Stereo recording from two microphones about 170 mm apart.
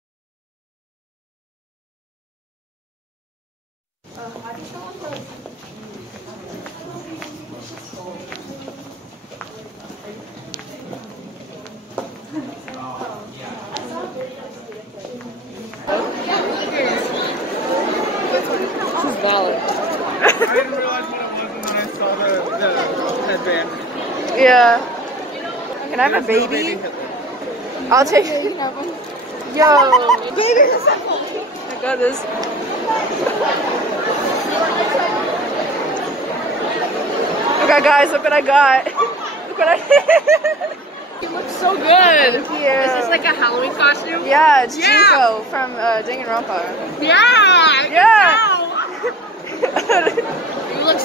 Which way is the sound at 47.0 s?
90° left.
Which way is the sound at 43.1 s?
65° left (ahead or behind).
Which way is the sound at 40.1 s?
15° right (ahead or behind).